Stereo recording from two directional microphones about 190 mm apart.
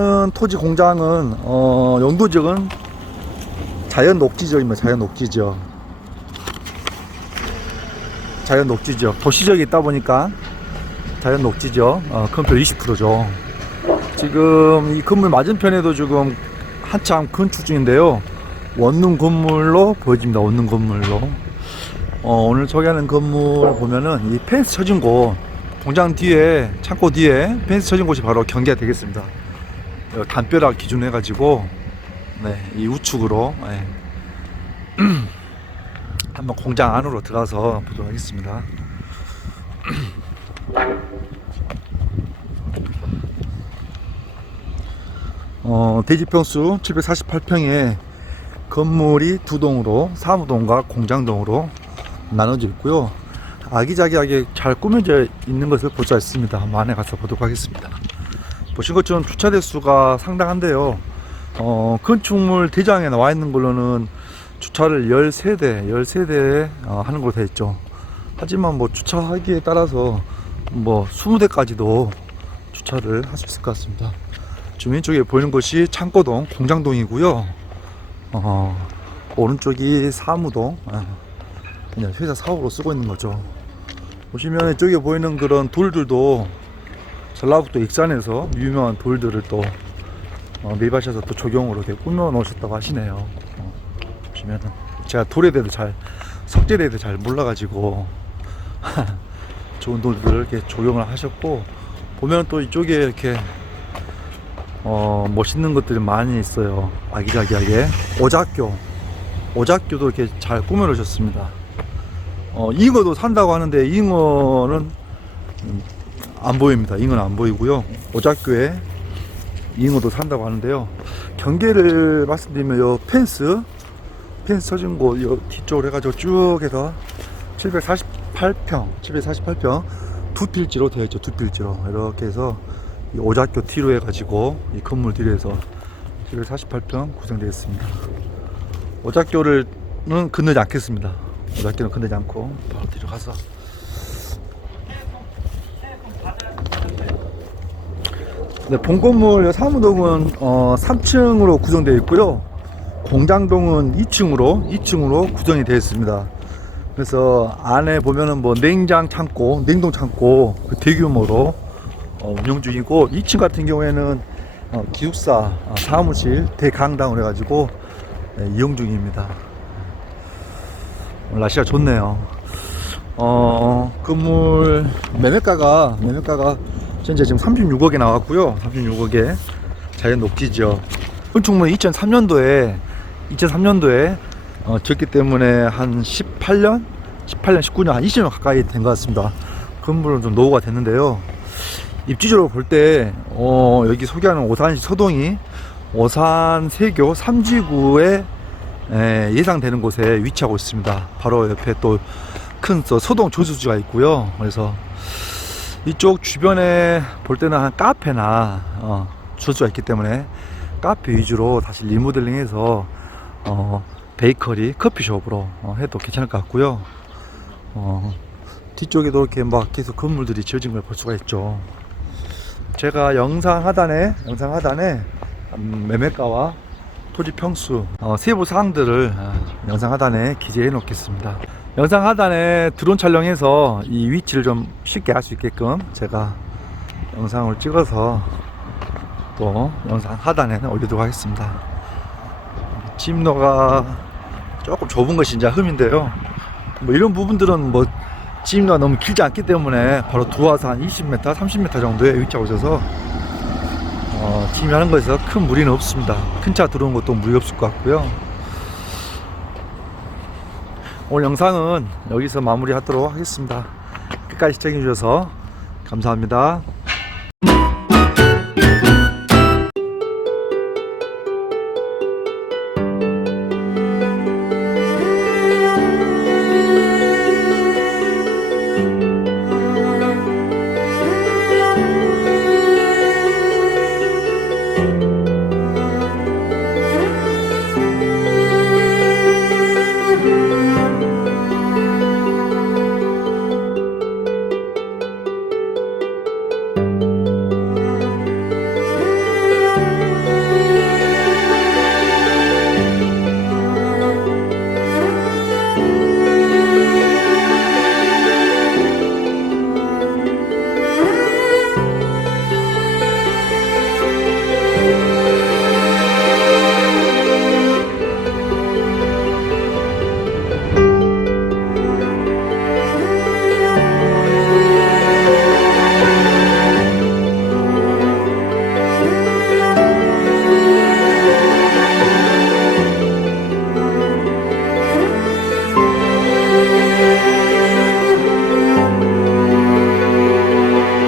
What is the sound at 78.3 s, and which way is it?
Speech, 10° right (ahead or behind).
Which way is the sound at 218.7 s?
20° right (ahead or behind).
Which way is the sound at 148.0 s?
10° right (ahead or behind).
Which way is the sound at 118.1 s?
10° left (ahead or behind).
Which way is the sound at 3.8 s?
15° right (ahead or behind).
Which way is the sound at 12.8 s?
20° right (ahead or behind).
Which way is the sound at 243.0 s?
5° right (ahead or behind).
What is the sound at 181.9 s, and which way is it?
Speech, 5° right (ahead or behind).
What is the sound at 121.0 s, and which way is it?
Speech, 5° right (ahead or behind).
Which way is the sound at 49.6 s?
25° right (ahead or behind).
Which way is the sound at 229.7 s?
15° right (ahead or behind).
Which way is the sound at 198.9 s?
5° right (ahead or behind).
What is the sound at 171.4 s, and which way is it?
Speech, 5° right (ahead or behind).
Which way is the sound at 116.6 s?
Centre (ahead or behind).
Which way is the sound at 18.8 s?
20° right (ahead or behind).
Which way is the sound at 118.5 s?
Centre (ahead or behind).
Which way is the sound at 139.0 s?
10° right (ahead or behind).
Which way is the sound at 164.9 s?
20° right (ahead or behind).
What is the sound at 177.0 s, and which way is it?
Speech, 25° right (ahead or behind).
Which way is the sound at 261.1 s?
5° right (ahead or behind).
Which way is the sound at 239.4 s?
Centre (ahead or behind).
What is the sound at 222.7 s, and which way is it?
Speech, 10° right (ahead or behind).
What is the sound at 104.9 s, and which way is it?
Speech, 10° right (ahead or behind).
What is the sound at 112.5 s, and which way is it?
Speech, centre (ahead or behind).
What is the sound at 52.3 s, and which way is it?
Speech, 20° right (ahead or behind).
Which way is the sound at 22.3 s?
Centre (ahead or behind).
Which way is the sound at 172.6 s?
10° right (ahead or behind).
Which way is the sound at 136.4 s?
5° right (ahead or behind).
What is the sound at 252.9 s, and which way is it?
Vehicle, 15° right (ahead or behind).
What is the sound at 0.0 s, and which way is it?
Speech, 15° right (ahead or behind).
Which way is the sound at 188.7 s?
20° right (ahead or behind).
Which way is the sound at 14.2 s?
10° right (ahead or behind).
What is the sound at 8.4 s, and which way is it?
Speech, 15° right (ahead or behind).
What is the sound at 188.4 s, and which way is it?
Speech, 10° right (ahead or behind).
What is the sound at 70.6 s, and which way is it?
Speech, 5° right (ahead or behind).